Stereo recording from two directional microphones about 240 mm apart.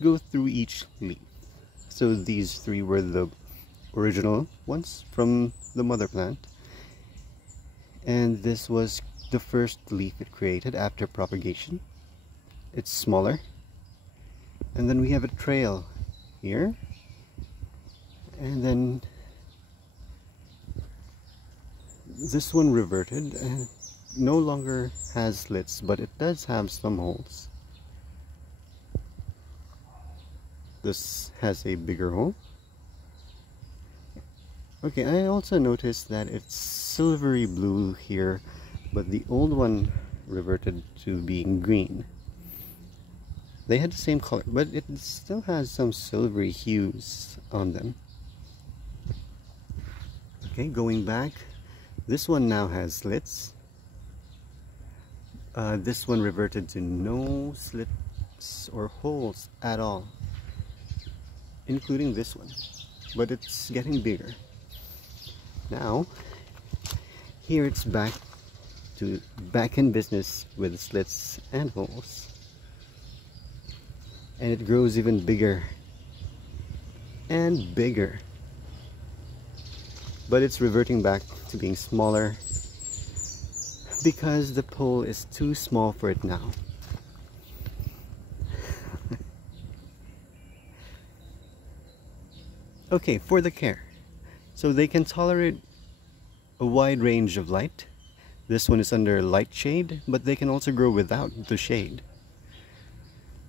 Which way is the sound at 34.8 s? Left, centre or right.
Centre.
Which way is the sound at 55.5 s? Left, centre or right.
Centre.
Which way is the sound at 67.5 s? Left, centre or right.
Centre.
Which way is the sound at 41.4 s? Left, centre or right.
Left.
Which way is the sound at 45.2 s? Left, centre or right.
Centre.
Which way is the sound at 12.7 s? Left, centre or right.
Centre.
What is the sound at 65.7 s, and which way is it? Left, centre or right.
Speech, centre.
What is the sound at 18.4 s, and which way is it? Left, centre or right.
Speech, centre.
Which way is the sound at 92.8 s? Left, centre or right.
Centre.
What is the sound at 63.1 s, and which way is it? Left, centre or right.
Speech, centre.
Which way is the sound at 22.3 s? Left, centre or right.
Centre.